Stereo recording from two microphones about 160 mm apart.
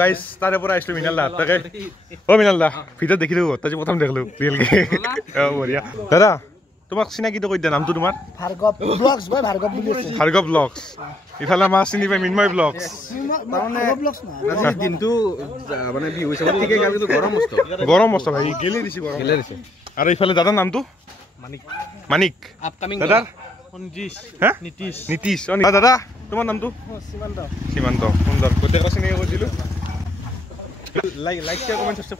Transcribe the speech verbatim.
guys তাৰে পৰা আইছিলো মিনাল দা তাকে ও মিনাল দা ভিডিও দেখি দিও তাজি প্ৰথম দেখলো ৰিয়েলকে ও বঢ়িয়া দাদা তোমাক চিনাকি তো কই দে নামটো তোমাৰ ভাৰ্গৱ ব্লগছ ভাই ভাৰ্গৱ বুলি আছে ভাৰ্গৱ ব্লগছ ইফালে মা চিনি পাই মিনময় ব্লগছ মানে ব্লগছ না আজি দিনটো মানে বি হৈছে ঠিকে গাবি তো গৰম মস্ত গৰম মস্ত ভাই গেলে দিছি গৰম গেলে দিছি আৰু ইফালে দাদাৰ নামটো মানিক মানিক আপকামিং দাদাৰ নীতিশ হ্যাঁ নীতিশ নীতিশ দাদা তোমার নামটো সীমান্ত সীমান্ত সুন্দর কতে কথা নিয়ে কৈছিলো লাইক লাইক শেয়ার কমেন্ট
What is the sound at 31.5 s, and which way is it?
Speech, 40° left (ahead or behind).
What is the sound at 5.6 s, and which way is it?
Speech, 10° right (ahead or behind).